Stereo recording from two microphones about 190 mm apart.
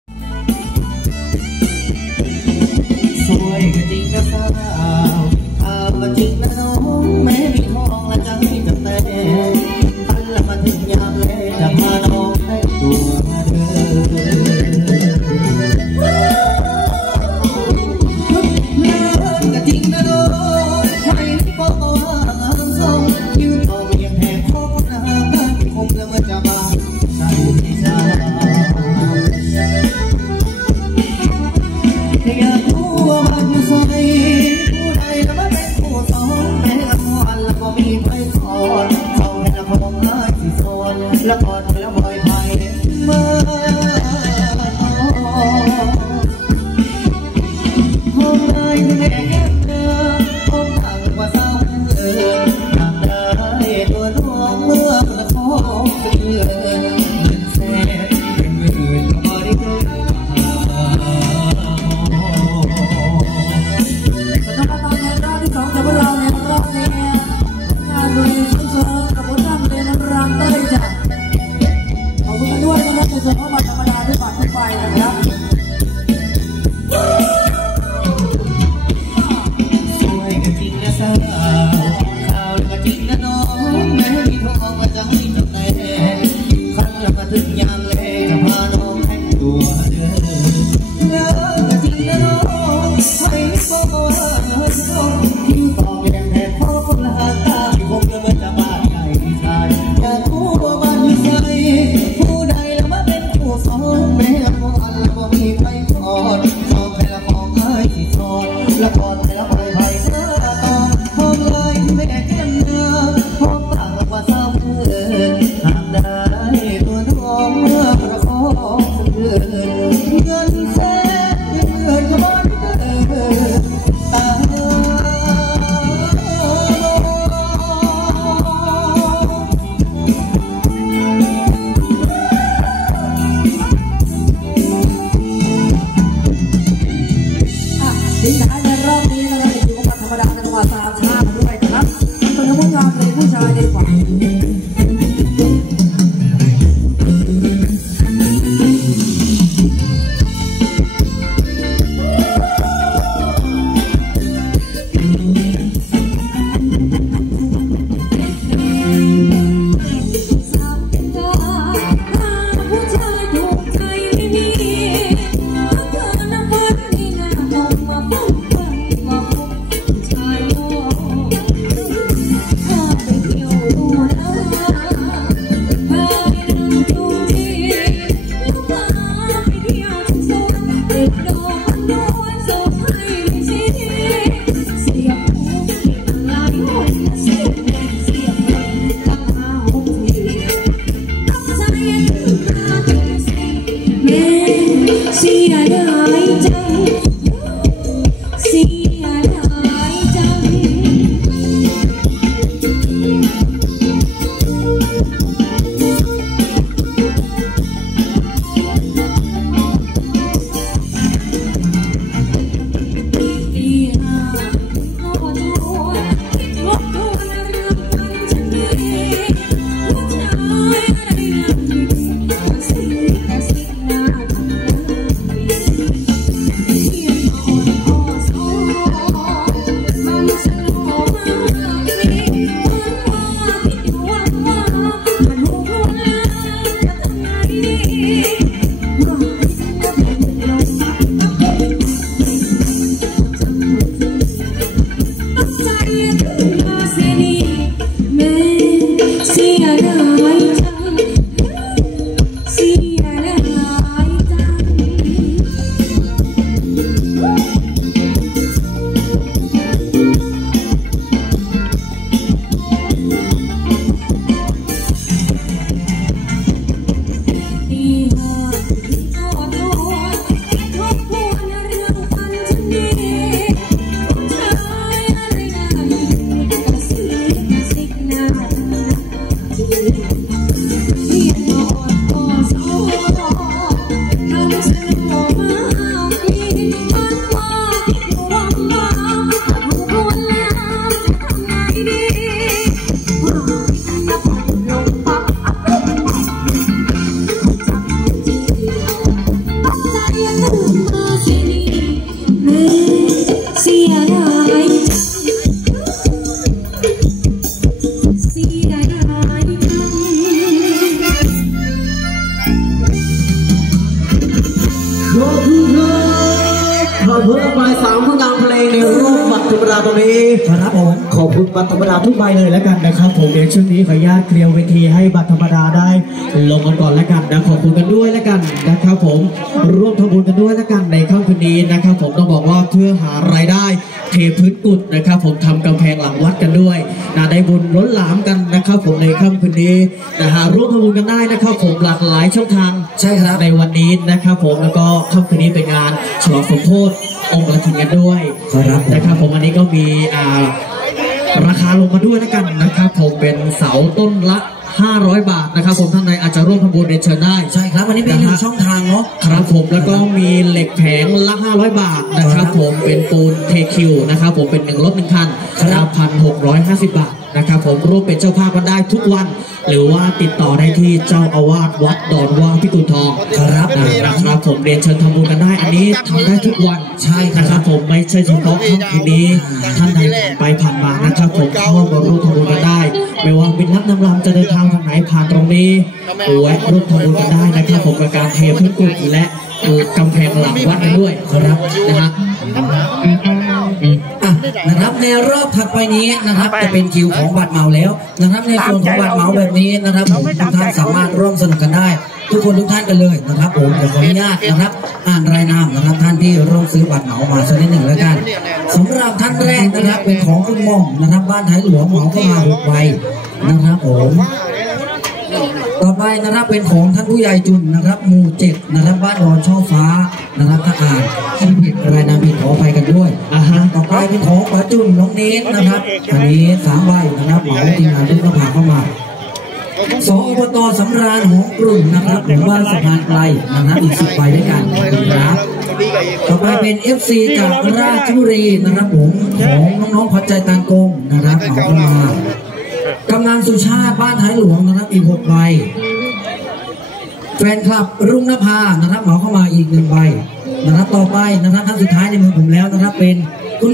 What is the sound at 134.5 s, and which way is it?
Music, 35° left (ahead or behind).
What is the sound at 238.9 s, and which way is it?
Music, 35° left (ahead or behind).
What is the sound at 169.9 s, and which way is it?
Music, 35° left (ahead or behind).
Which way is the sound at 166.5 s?
35° left (ahead or behind).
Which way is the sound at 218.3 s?
35° left (ahead or behind).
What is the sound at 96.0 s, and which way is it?
Music, 35° left (ahead or behind).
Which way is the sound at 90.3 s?
35° left (ahead or behind).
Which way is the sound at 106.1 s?
35° left (ahead or behind).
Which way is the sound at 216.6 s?
35° left (ahead or behind).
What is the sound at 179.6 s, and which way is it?
Music, 35° left (ahead or behind).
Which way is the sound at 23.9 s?
35° left (ahead or behind).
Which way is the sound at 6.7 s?
40° left (ahead or behind).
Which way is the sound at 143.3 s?
35° left (ahead or behind).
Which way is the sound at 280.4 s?
35° left (ahead or behind).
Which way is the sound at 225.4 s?
35° left (ahead or behind).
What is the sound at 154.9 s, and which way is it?
Music, 35° left (ahead or behind).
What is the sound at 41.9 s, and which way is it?
Music, 35° left (ahead or behind).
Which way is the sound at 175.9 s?
35° left (ahead or behind).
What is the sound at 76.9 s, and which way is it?
Music, 35° left (ahead or behind).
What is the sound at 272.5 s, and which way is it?
Music, 35° left (ahead or behind).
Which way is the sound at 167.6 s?
35° left (ahead or behind).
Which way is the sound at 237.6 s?
35° left (ahead or behind).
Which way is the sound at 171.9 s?
35° left (ahead or behind).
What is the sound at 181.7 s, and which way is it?
Music, 35° left (ahead or behind).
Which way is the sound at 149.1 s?
35° left (ahead or behind).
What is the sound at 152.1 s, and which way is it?
Music, 35° left (ahead or behind).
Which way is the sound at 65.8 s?
35° left (ahead or behind).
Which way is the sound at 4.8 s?
35° left (ahead or behind).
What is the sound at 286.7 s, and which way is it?
Music, 30° left (ahead or behind).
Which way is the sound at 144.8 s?
35° left (ahead or behind).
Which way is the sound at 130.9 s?
40° left (ahead or behind).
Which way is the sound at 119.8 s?
35° left (ahead or behind).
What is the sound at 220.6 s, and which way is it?
Music, 35° left (ahead or behind).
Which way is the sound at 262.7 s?
35° left (ahead or behind).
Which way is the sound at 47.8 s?
35° left (ahead or behind).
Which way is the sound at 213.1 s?
35° left (ahead or behind).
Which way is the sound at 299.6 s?
20° right (ahead or behind).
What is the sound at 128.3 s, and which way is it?
Music, 35° left (ahead or behind).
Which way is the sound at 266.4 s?
35° left (ahead or behind).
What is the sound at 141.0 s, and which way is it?
Music, 35° left (ahead or behind).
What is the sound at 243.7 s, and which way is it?
Music, 35° left (ahead or behind).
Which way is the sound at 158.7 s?
35° left (ahead or behind).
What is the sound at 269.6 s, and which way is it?
Music, 35° left (ahead or behind).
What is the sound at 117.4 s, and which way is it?
Music, 35° left (ahead or behind).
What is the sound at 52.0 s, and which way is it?
Music, 35° left (ahead or behind).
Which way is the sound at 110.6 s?
35° left (ahead or behind).